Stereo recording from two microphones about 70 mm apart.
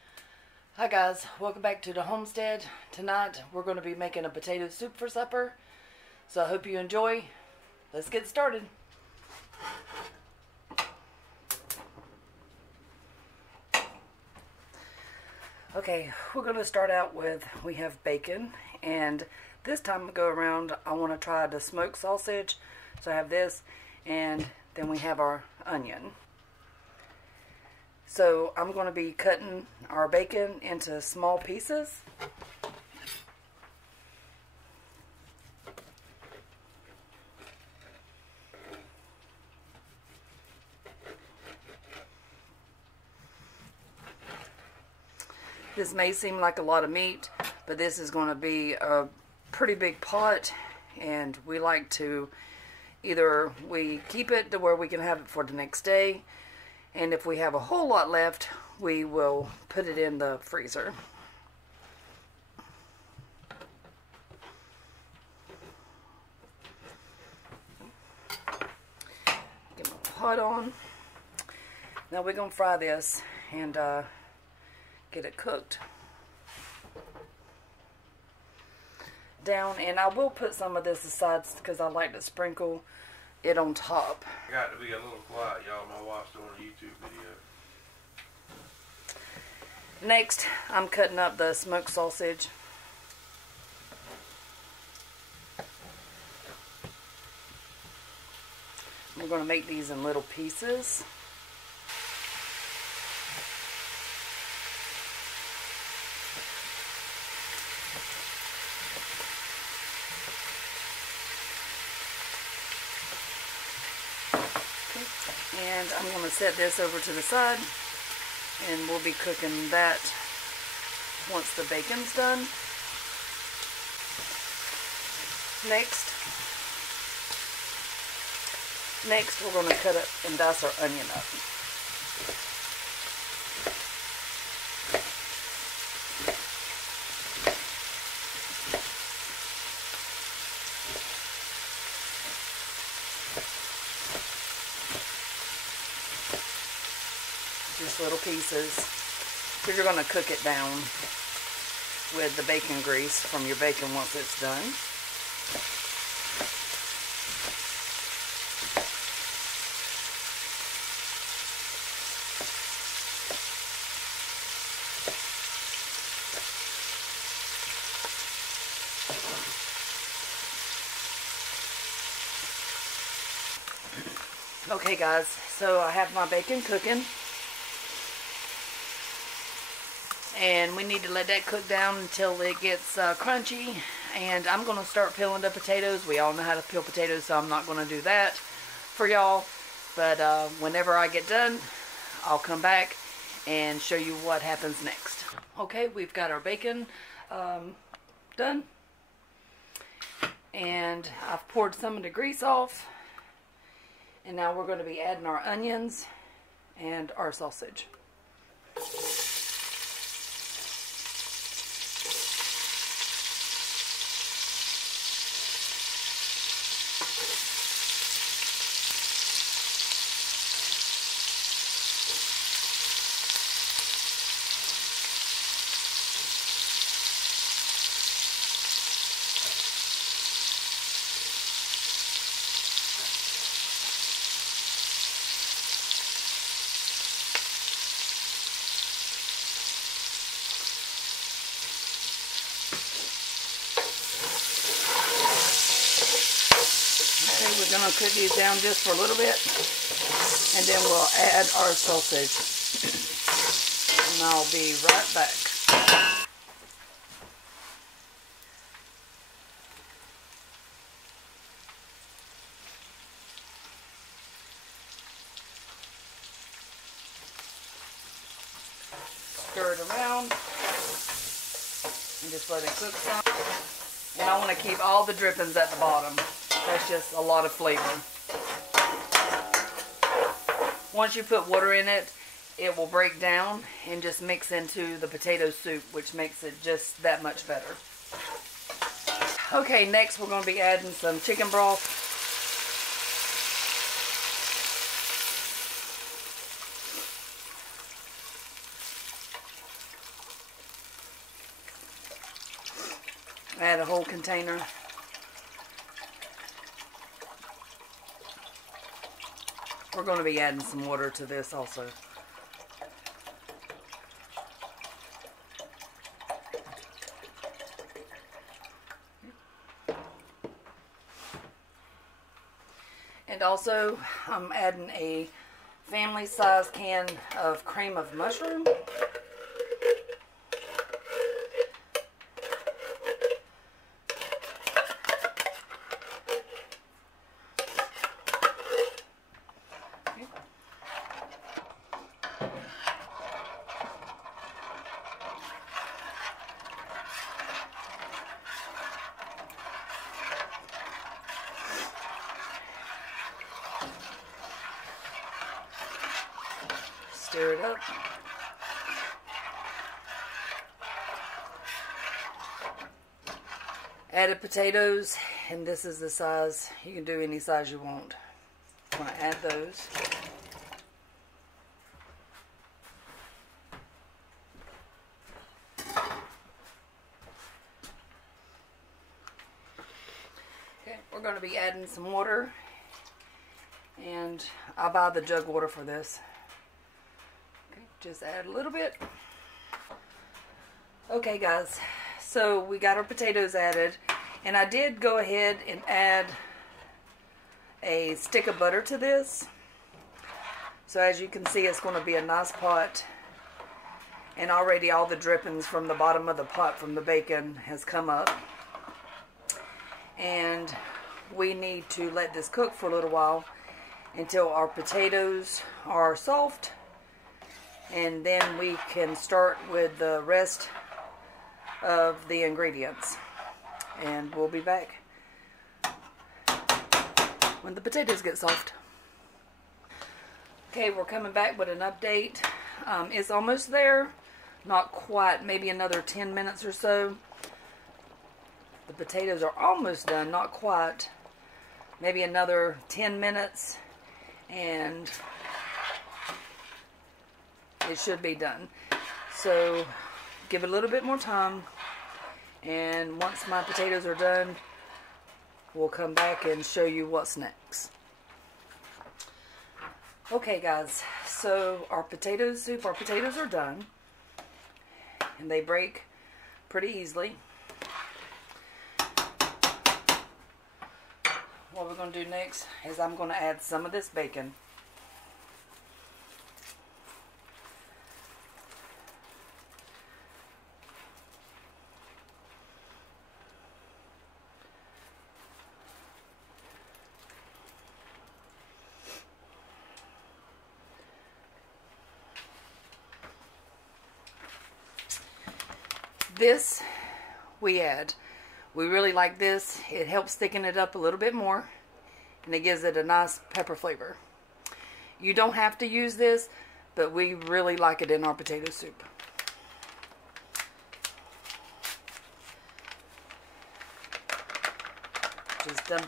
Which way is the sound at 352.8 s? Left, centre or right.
Centre.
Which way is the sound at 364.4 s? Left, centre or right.
Left.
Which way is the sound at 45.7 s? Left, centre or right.
Left.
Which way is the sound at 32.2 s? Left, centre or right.
Centre.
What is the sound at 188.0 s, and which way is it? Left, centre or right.
Speech, centre.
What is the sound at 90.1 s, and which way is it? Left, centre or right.
Speech, left.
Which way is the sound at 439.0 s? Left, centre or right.
Left.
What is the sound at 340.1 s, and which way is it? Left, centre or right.
Dishes, centre.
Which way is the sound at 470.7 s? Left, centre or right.
Left.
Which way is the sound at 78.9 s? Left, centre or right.
Left.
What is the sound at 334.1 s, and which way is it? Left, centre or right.
Dishes, centre.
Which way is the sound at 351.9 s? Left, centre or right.
Centre.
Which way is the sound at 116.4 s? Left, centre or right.
Left.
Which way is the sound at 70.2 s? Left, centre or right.
Left.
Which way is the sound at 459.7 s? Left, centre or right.
Left.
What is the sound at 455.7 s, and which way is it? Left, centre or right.
Speech, left.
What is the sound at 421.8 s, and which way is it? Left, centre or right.
Speech, left.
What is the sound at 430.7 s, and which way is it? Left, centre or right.
Speech, left.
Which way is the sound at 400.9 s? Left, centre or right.
Left.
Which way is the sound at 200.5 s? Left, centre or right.
Left.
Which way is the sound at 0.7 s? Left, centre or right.
Centre.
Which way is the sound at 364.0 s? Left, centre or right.
Left.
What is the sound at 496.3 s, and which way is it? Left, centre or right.
Speech, left.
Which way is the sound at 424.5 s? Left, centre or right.
Left.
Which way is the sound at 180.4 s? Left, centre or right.
Centre.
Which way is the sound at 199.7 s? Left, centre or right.
Left.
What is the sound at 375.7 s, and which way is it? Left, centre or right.
Dishes, left.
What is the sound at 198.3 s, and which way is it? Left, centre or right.
Speech, left.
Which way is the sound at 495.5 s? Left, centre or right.
Left.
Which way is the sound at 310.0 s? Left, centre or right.
Left.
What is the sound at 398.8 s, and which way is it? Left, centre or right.
Speech, left.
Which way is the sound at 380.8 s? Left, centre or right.
Left.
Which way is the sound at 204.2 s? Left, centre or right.
Left.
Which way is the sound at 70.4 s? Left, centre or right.
Left.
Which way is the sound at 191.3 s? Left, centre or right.
Centre.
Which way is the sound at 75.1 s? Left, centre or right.
Left.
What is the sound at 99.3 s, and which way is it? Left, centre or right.
Speech, left.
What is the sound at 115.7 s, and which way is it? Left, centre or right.
Frying, left.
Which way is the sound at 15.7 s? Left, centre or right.
Left.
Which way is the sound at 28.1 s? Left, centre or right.
Left.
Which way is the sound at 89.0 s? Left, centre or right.
Left.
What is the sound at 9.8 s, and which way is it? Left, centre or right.
Rub, right.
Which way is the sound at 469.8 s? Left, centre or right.
Centre.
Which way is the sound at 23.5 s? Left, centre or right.
Left.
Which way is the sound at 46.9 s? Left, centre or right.
Left.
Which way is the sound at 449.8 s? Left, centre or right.
Left.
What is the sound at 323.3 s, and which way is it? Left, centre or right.
Speech, left.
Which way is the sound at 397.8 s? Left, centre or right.
Left.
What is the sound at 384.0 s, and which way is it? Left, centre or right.
Speech, left.